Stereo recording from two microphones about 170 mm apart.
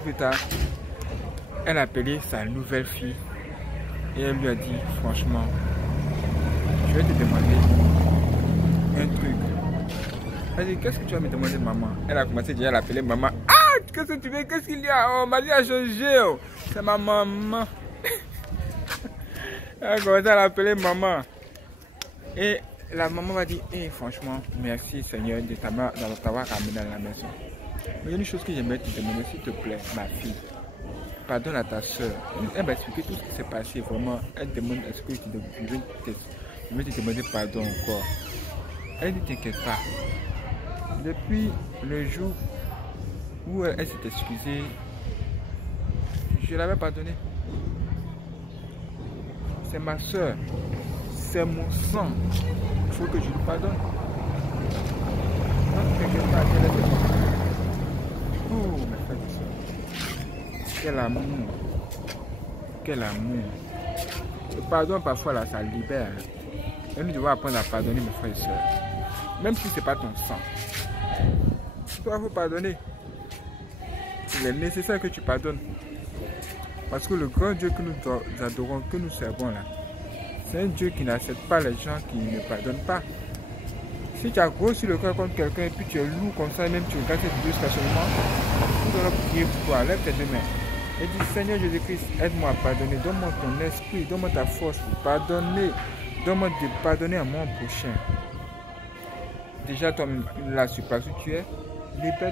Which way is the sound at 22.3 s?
10° left (ahead or behind).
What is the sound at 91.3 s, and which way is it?
Speech, 15° left (ahead or behind).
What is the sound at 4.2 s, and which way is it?
Speech, 10° left (ahead or behind).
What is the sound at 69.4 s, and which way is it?
Speech, 10° left (ahead or behind).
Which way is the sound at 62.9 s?
10° left (ahead or behind).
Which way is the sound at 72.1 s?
10° left (ahead or behind).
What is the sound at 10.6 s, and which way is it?
Speech, 10° left (ahead or behind).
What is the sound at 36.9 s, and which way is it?
Speech, 60° left (ahead or behind).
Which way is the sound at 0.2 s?
10° left (ahead or behind).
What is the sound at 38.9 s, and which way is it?
Speech, 10° left (ahead or behind).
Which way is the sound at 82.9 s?
15° left (ahead or behind).